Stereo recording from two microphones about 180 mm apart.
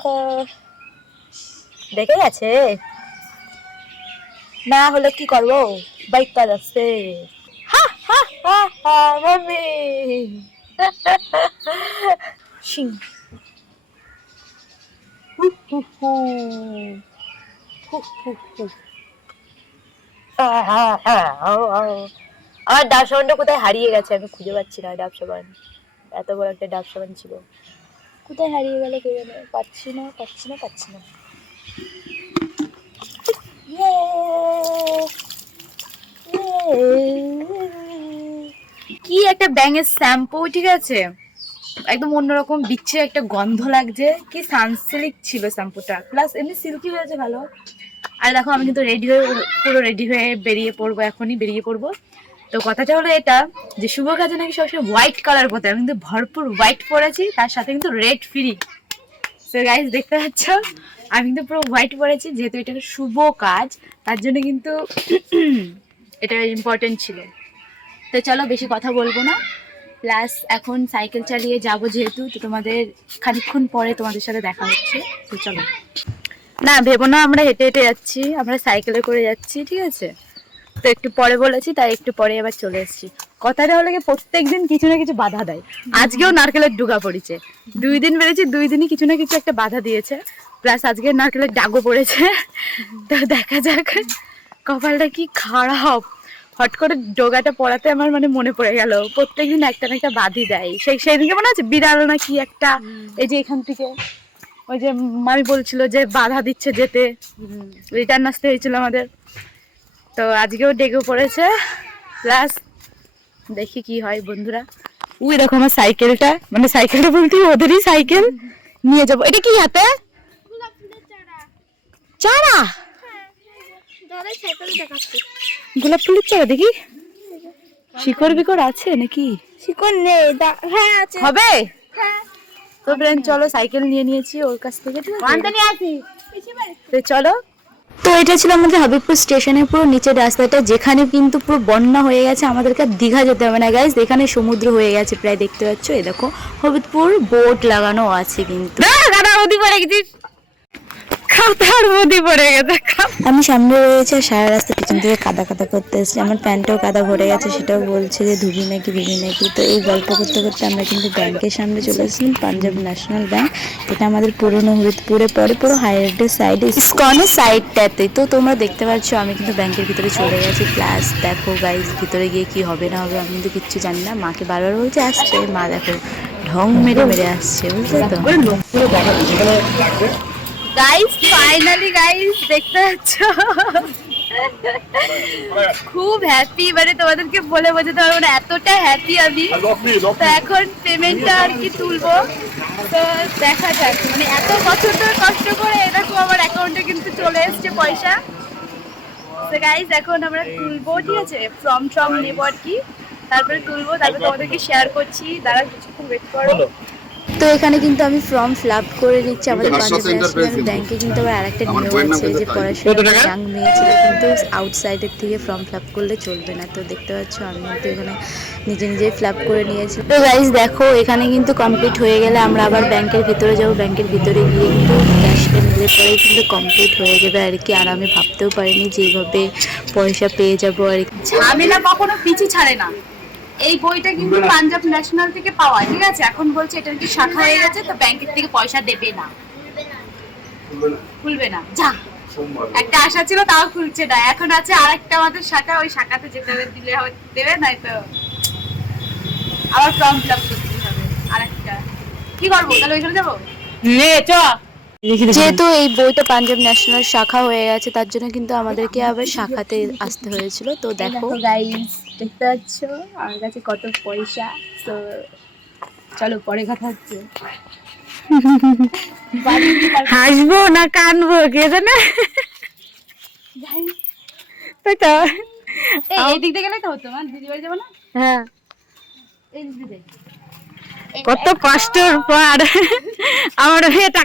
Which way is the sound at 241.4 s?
10° right (ahead or behind).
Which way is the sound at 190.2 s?
10° left (ahead or behind).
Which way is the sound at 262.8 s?
Centre (ahead or behind).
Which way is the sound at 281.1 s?
Centre (ahead or behind).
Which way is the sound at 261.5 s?
15° right (ahead or behind).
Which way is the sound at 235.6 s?
10° right (ahead or behind).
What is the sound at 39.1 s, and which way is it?
A woman's voice, centre (ahead or behind).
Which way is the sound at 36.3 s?
Centre (ahead or behind).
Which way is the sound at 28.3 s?
5° left (ahead or behind).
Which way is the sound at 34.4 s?
Centre (ahead or behind).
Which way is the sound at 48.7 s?
5° right (ahead or behind).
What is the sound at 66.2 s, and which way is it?
Speech, 5° left (ahead or behind).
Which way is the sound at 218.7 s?
Centre (ahead or behind).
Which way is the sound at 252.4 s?
15° right (ahead or behind).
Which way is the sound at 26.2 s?
5° right (ahead or behind).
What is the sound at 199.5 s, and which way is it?
Speech, 10° left (ahead or behind).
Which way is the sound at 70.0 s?
5° left (ahead or behind).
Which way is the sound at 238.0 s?
20° right (ahead or behind).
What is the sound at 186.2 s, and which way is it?
A woman's voice, 5° left (ahead or behind).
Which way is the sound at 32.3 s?
35° right (ahead or behind).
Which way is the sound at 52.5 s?
5° right (ahead or behind).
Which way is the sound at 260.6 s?
Centre (ahead or behind).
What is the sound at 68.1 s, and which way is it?
Speech, 10° right (ahead or behind).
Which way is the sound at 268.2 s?
Centre (ahead or behind).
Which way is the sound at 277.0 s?
25° right (ahead or behind).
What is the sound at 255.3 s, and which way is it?
Speech, centre (ahead or behind).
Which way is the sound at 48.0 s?
Centre (ahead or behind).